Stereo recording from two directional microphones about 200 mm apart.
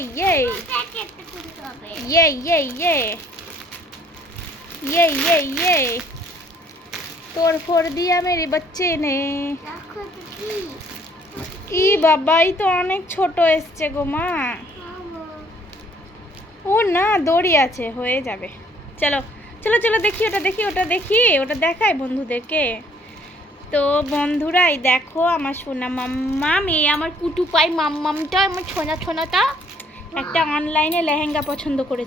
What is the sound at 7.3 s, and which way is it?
A child's voice, 20° left (ahead or behind).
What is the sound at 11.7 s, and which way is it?
A child's voice, 15° left (ahead or behind).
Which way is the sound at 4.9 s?
10° left (ahead or behind).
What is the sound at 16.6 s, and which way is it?
A woman's voice, 10° left (ahead or behind).